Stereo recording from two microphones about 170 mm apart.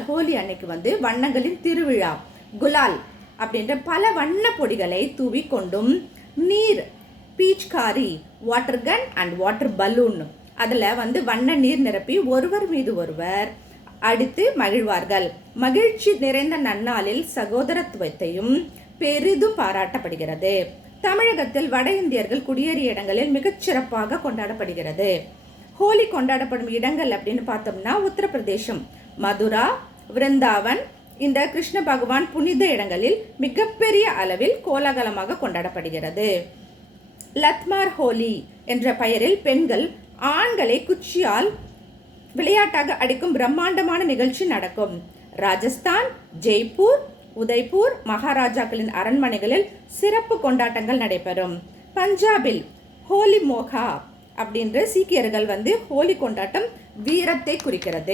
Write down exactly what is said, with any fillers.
ஹோலி அன்னைக்கு வந்து வண்ணங்களின் திருவிழா. குலால் அப்படின்ற பல வண்ண பொடிகளை தூவி கொண்டும், நீர் பீச்காரி, water gun and water balloon, அதில் வந்து வண்ண நீர் நிரப்பி ஒருவர் மீது ஒருவர் அடித்து மகிழ்வார்கள். மகிழ்ச்சி நிறைந்த நன்னாளில் சகோதரத்துவத்தையும் பெரிதும் பாராட்டப்படுகிறது. தமிழகத்தில் வட இந்தியர்கள் குடியேறிய இடங்களில் மிகச்சிறப்பாக கொண்டாடப்படுகிறது. ஹோலி கொண்டாடப்படும் இடங்கள் அப்படின்னு பார்த்தோம்னா உத்தரப்பிரதேசம், மதுரா, விருந்தாவன், இந்த கிருஷ்ண பகவான் புனித இடங்களில் மிகப்பெரிய அளவில் கோலாகலமாக கொண்டாடப்படுகிறது. லத்மார் ஹோலி என்ற பெயரில் பெண்கள் ஆண்களை குச்சியால் விளையாட்டாக அடிக்கும் பிரம்மாண்டமான நிகழ்ச்சி நடக்கும். ராஜஸ்தான், ஜெய்ப்பூர், உதய்பூர் மகாராஜாக்களின் அரண்மனைகளில் சிறப்பு கொண்டாட்டங்கள் நடைபெறும். பஞ்சாபில் ஹோலி மோகா அப்படின்ற சீக்கியர்கள் வந்து ஹோலி கொண்டாட்டம் வீரத்தை குறிக்கிறது.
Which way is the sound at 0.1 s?
15° left (ahead or behind).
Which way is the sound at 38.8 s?
10° left (ahead or behind).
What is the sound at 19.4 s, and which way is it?
A woman's voice, 15° left (ahead or behind).